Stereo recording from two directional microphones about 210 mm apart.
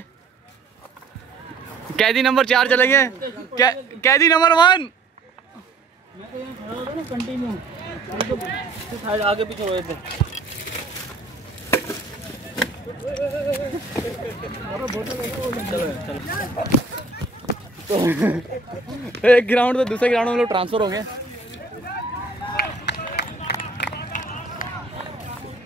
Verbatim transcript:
कैदी नंबर चार चलेंगे। कै, कैदी नंबर वन कंटिन्यू आगे पीछे हो थे। एक ग्राउंड से दूसरे ग्राउंड में लोग ट्रांसफर हो गए।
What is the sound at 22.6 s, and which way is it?
Run, 50° left (ahead or behind).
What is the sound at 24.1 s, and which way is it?
Run, 40° left (ahead or behind).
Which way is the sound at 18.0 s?
10° right (ahead or behind).